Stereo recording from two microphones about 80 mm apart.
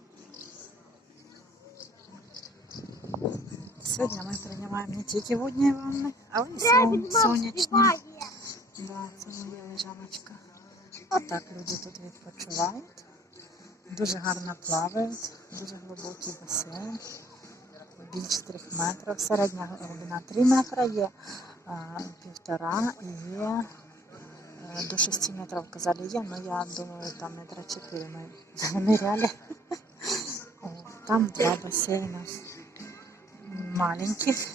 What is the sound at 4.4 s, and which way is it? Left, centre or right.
Speech, left.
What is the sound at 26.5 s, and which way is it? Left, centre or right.
Speech, left.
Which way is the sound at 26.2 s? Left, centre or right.
Left.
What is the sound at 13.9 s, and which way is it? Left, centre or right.
Speech, left.